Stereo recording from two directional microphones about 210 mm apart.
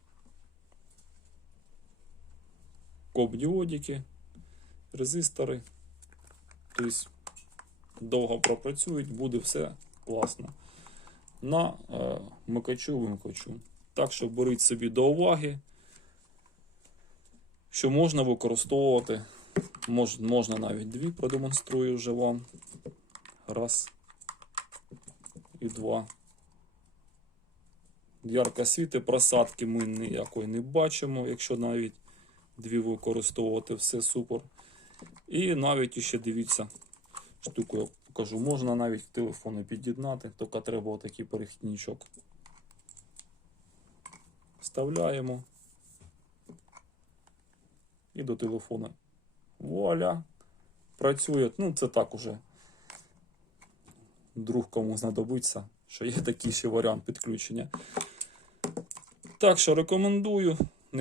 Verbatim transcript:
коп-діодики, резистори. Тобто довго пропрацюють, буде все класно. На е, вмикачу, вимкачу. Так що беріть собі до уваги, що можна використовувати, мож, можна навіть дві, продемонструю вже вам. Раз і два. Яркосвіти, просадки ми ніякої не бачимо, якщо навіть дві використовувати, все супер. І навіть ще дивіться, штуку я покажу, можна навіть в телефони під'єднати, тільки треба отакий перехідничок. Вставляємо і до телефона. Вуаля! Працює. Ну, це так уже. Вдруг кому знадобиться, що є такий ще варіант підключення. Так що рекомендую.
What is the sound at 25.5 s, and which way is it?
Speech, 25° right (ahead or behind).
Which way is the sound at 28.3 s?
25° right (ahead or behind).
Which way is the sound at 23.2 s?
25° right (ahead or behind).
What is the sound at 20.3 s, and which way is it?
Speech, 25° right (ahead or behind).